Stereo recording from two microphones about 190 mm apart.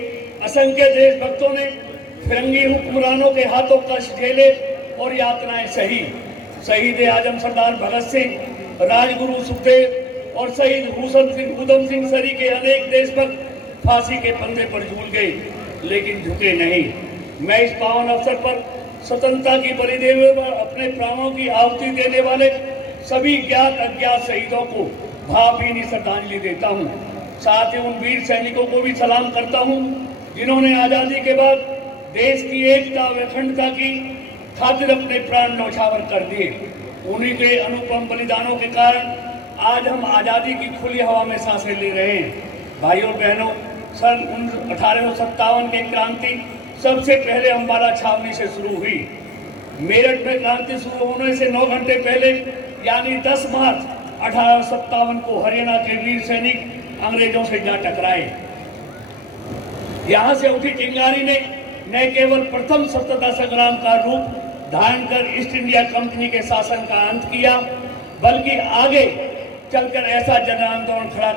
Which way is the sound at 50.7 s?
60° right (ahead or behind).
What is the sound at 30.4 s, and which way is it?
A man's voice, 60° right (ahead or behind).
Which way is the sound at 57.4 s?
60° right (ahead or behind).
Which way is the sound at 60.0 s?
60° right (ahead or behind).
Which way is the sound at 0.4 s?
60° right (ahead or behind).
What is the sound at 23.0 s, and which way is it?
A man's voice, 65° right (ahead or behind).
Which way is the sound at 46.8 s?
65° right (ahead or behind).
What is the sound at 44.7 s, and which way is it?
A man's voice, 65° right (ahead or behind).